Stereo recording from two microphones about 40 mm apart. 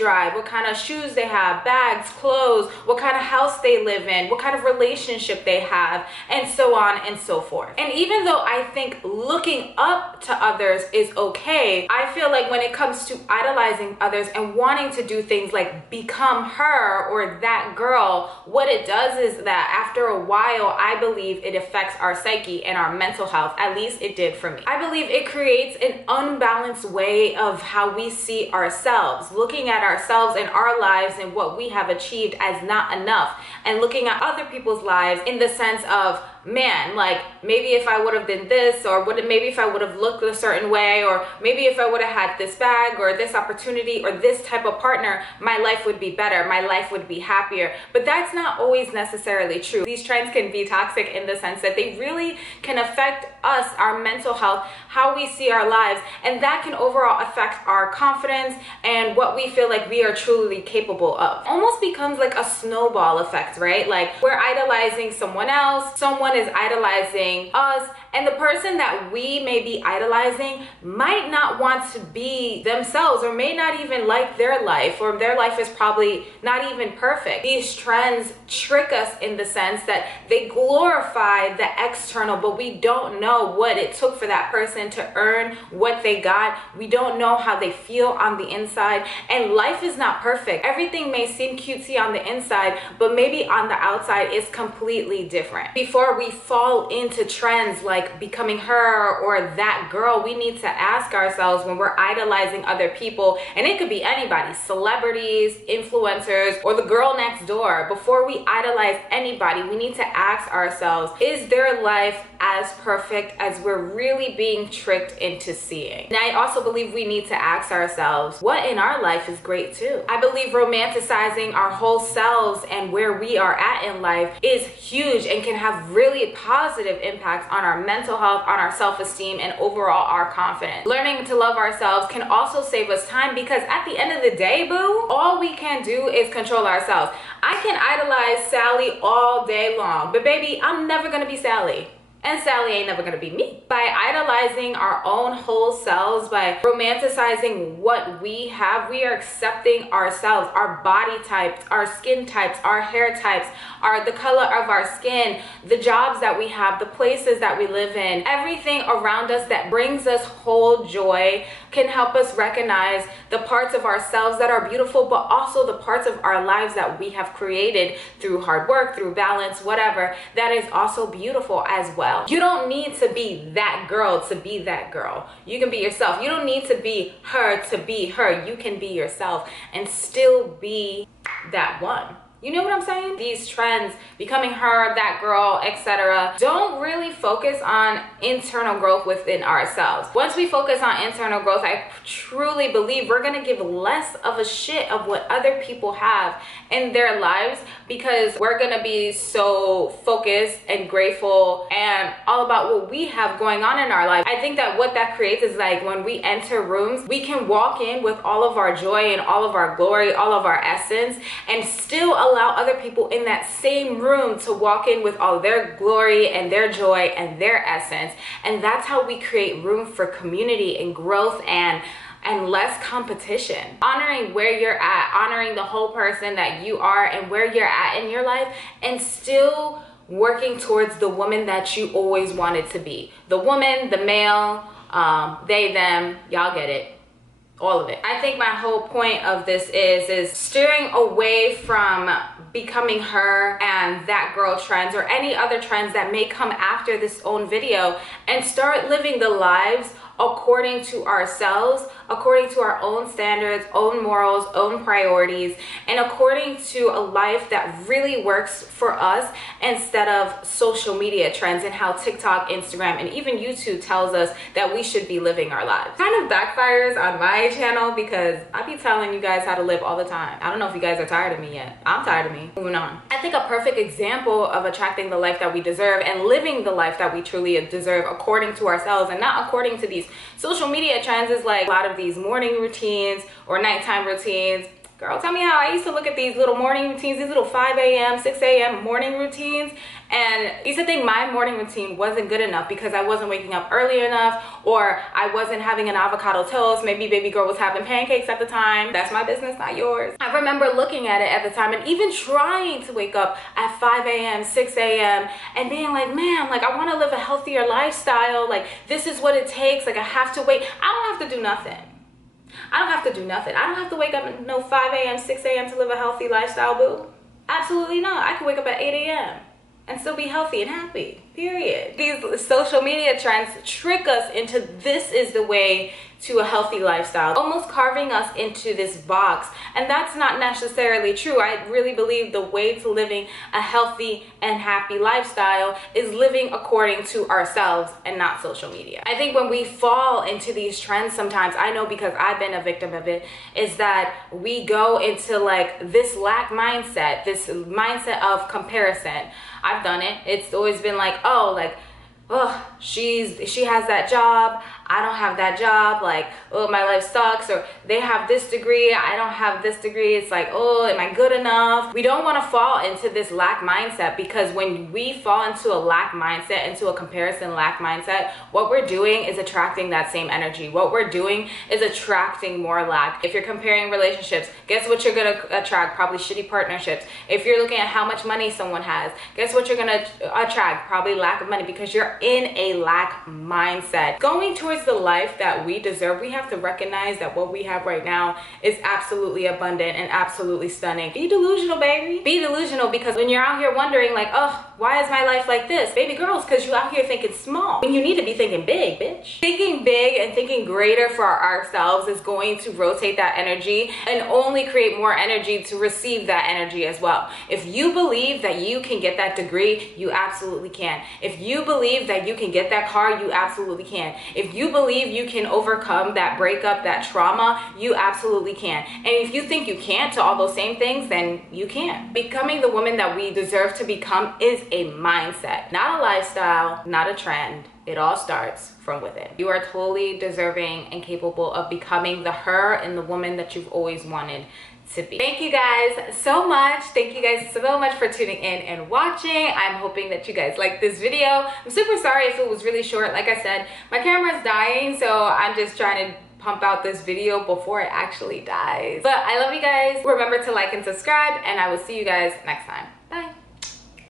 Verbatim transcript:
drive, what kind of shoes they have, bags, clothes, what kind of house they live in, what kind of relationship they have, and so on and so forth. And even though I think looking up to others is okay, I feel like when it comes to idolizing others and wanting to do things like become her or that girl, what it does is that after a while, I believe it affects our psyche and our mental health. At least it did for me. I believe it creates an unbalanced way of how we see ourselves, looking at ourselves and our lives and what we have achieved as not enough, and looking at other people's lives in the sense of, man, like maybe if I would have done this, or would maybe if I would have looked a certain way, or maybe if I would have had this bag or this opportunity or this type of partner, my life would be better, my life would be happier. But that's not always necessarily true. These trends can be toxic in the sense that they really can affect us, our mental health, how we see our lives, and that can overall affect our confidence and what we feel like we are truly capable of. It almost becomes like a snowball effect, right? Like we're idolizing someone else, someone is idolizing us, and the person that we may be idolizing might not want to be themselves, or may not even like their life, or their life is probably not even perfect. These trends trick us in the sense that they glorify the external, but we don't know what it took for that person to earn what they got. We don't know how they feel on the inside, and life is not perfect. Everything may seem cutesy on the inside, but maybe on the outside it's completely different. Before we fall into trends like becoming her or that girl, we need to ask ourselves, when we're idolizing other people, and it could be anybody, celebrities, influencers, or the girl next door, before we idolize anybody, we need to ask ourselves, is their life as perfect as we're really being tricked into seeing? And I also believe we need to ask ourselves, what in our life is great too? I believe romanticizing our whole selves and where we are at in life is huge and can have really positive impacts on our mental health, on our self-esteem, and overall our confidence. Learning to love ourselves can also save us time, because at the end of the day, boo, all we can do is control ourselves. I can idolize Sally all day long, but baby, I'm never gonna be Sally. And Sally ain't never gonna be me. By idolizing our own whole selves, by romanticizing what we have, we are accepting ourselves, our body types, our skin types, our hair types, our the color of our skin, the jobs that we have, the places that we live in, everything around us that brings us whole joy can help us recognize the parts of ourselves that are beautiful, but also the parts of our lives that we have created through hard work, through balance, whatever, that is also beautiful as well. You don't need to be that girl to be that girl. You can be yourself. You don't need to be her to be her. You can be yourself and still be that one. You know what I'm saying? These trends, becoming her, that girl, et cetera, don't really focus on internal growth within ourselves. Once we focus on internal growth, I truly believe we're gonna give less of a shit of what other people have in their lives, because we're gonna be so focused and grateful and all about what we have going on in our life. I think that what that creates is, like, when we enter rooms, we can walk in with all of our joy and all of our glory, all of our essence, and still allow allow other people in that same room to walk in with all their glory and their joy and their essence. And that's how we create room for community and growth and and less competition. Honoring where you're at, honoring the whole person that you are and where you're at in your life, and still working towards the woman that you always wanted to be. The woman, the male, um, they, them, y'all get it. all of it. I think my whole point of this is, is steering away from becoming her and that girl trends or any other trends that may come after this own video, and start living the lives according to ourselves, according to our own standards, own morals, own priorities, and according to a life that really works for us, instead of social media trends and how TikTok, Instagram, and even YouTube tells us that we should be living our lives. Kind of backfires on my channel because I be telling you guys how to live all the time. I don't know if you guys are tired of me yet. I'm tired of me. Moving on. I think a perfect example of attracting the life that we deserve and living the life that we truly deserve according to ourselves and not according to these social media trends is like a lot of these morning routines or nighttime routines. Girl, tell me how I used to look at these little morning routines, these little five A M, six A M morning routines, and I used to think my morning routine wasn't good enough because I wasn't waking up early enough, or I wasn't having an avocado toast. Maybe baby girl was having pancakes at the time. That's my business, not yours. I remember looking at it at the time and even trying to wake up at five A M, six A M and being like, man, like I want to live a healthier lifestyle. Like this is what it takes. Like I have to wait. I don't have to do nothing. I don't have to do nothing. I don't have to wake up at no five A M, six A M to live a healthy lifestyle, boo. Absolutely not. I can wake up at eight A M and still be healthy and happy, period. These social media trends trick us into this is the way to a healthy lifestyle, almost carving us into this box. And that's not necessarily true. I really believe the way to living a healthy and happy lifestyle is living according to ourselves and not social media. I think when we fall into these trends sometimes, I know because I've been a victim of it, is that we go into like this lack mindset, this mindset of comparison. I've done it. It's always been like, oh, like, oh, she's she has that job, I don't have that job, like, oh, my life sucks, or they have this degree, I don't have this degree. It's like, oh, am I good enough? We don't want to fall into this lack mindset, because when we fall into a lack mindset, into a comparison lack mindset, what we're doing is attracting that same energy. What we're doing is attracting more lack. If you're comparing relationships, guess what you're gonna attract? Probably shitty partnerships. If you're looking at how much money someone has, guess what you're gonna attract? Probably lack of money, because you're in a lack mindset. Going towards the life that we deserve, we have to recognize that what we have right now is absolutely abundant and absolutely stunning. Be delusional, baby. Be delusional, because when you're out here wondering like, oh, why is my life like this? Baby girls, because you out here thinking small when you need to be thinking big, bitch. Thinking big and thinking greater for ourselves is going to rotate that energy and only create more energy to receive that energy as well. If you believe that you can get that degree, you absolutely can. If you believe that you can get that car, you absolutely can. If you believe you can overcome that breakup, that trauma, you absolutely can. And if you think you can't to all those same things, then you can. Becoming the woman that we deserve to become is a mindset, not a lifestyle, not a trend. It all starts from within. You are totally deserving and capable of becoming the her and the woman that you've always wanted to be. Thank you guys so much. Thank you guys so much for tuning in and watching. I'm hoping that you guys like this video. I'm super sorry if it was really short. Like I said, my camera's dying, so I'm just trying to pump out this video before it actually dies. But I love you guys. Remember to like and subscribe, and I will see you guys next time. Bye.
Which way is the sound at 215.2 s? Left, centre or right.
Centre.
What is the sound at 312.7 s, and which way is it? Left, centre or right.
A woman's voice, centre.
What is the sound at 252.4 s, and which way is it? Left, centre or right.
A woman's voice, centre.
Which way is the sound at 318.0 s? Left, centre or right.
Centre.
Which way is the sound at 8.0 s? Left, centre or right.
Left.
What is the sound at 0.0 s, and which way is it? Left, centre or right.
A woman's voice, centre.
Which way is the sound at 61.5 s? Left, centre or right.
Left.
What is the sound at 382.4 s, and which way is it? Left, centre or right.
A woman's voice, centre.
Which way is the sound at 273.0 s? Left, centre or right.
Centre.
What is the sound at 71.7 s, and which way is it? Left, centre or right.
A woman's voice, centre.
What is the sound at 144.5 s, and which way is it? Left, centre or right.
A woman's voice, centre.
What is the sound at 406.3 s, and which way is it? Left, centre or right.
A woman's voice, centre.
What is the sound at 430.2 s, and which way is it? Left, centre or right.
A woman's voice, centre.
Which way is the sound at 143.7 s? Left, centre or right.
Centre.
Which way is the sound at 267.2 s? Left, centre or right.
Centre.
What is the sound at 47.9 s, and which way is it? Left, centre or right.
A woman's voice, centre.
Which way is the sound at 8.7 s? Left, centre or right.
Centre.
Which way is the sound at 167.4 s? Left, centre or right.
Centre.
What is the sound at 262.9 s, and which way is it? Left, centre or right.
A woman's voice, centre.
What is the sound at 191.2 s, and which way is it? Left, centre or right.
A woman's voice, centre.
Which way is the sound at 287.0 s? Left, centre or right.
Centre.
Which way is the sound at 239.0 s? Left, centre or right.
Centre.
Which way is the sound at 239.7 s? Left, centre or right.
Left.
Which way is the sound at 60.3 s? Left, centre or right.
Centre.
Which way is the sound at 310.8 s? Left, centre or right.
Centre.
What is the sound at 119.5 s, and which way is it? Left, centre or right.
A woman's voice, centre.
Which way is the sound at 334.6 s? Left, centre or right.
Centre.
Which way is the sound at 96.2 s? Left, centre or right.
Centre.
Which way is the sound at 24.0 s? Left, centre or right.
Centre.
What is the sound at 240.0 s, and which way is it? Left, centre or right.
A woman's voice, centre.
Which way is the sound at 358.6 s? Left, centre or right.
Centre.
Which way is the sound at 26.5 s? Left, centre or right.
Centre.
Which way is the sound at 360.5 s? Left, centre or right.
Centre.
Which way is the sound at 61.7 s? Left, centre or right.
Centre.